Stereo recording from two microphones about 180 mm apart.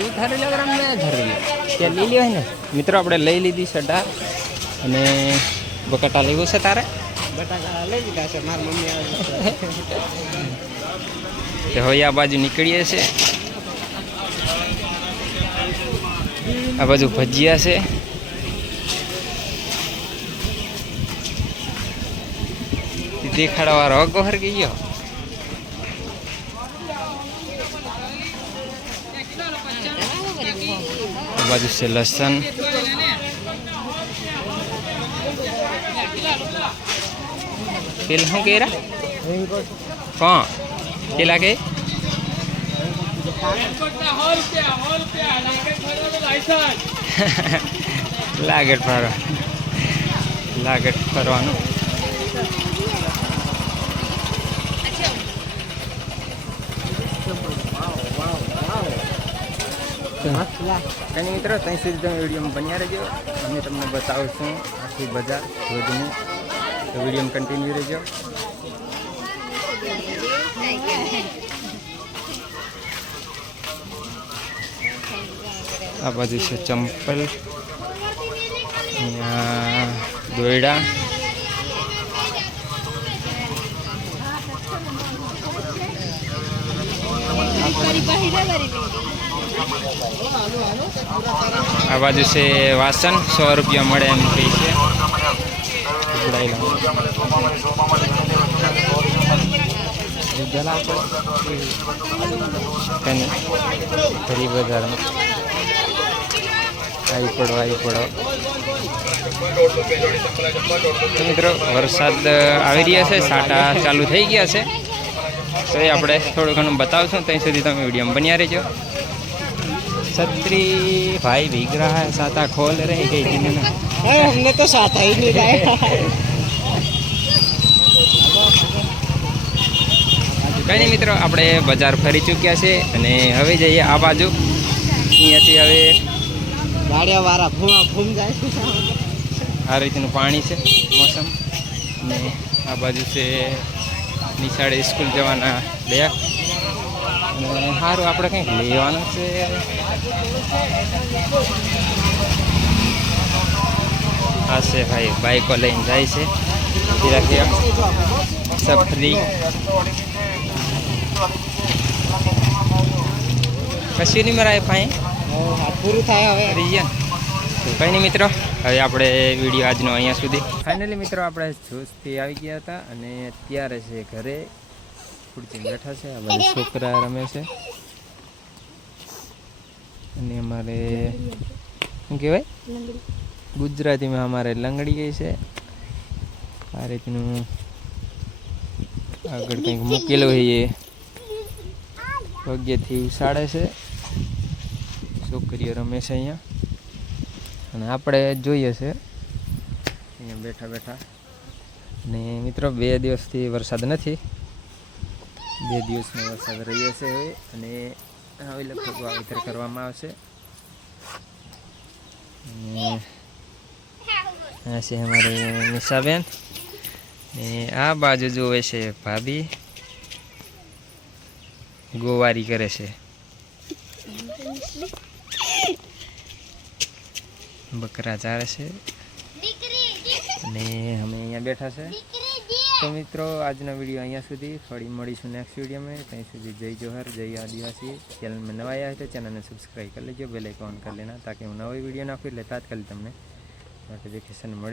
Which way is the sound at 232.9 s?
5° right (ahead or behind).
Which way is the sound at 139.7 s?
5° right (ahead or behind).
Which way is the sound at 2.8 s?
Centre (ahead or behind).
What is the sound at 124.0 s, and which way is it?
Speech, 35° right (ahead or behind).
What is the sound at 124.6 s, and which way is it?
Speech, 45° right (ahead or behind).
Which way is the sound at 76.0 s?
10° right (ahead or behind).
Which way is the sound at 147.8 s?
15° right (ahead or behind).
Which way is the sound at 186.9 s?
Centre (ahead or behind).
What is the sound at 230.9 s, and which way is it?
Speech, 45° right (ahead or behind).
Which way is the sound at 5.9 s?
35° right (ahead or behind).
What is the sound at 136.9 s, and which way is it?
Speech, 35° right (ahead or behind).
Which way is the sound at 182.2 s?
Centre (ahead or behind).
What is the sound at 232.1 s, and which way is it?
Children playing, 25° left (ahead or behind).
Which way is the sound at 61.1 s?
15° right (ahead or behind).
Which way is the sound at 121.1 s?
5° right (ahead or behind).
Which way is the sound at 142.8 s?
5° right (ahead or behind).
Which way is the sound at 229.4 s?
90° right.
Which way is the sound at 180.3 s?
5° right (ahead or behind).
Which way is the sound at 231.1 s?
15° right (ahead or behind).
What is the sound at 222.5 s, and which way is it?
Speech, 5° left (ahead or behind).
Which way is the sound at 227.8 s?
10° left (ahead or behind).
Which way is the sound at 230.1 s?
40° right (ahead or behind).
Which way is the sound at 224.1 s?
Centre (ahead or behind).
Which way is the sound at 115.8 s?
Centre (ahead or behind).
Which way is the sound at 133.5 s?
15° right (ahead or behind).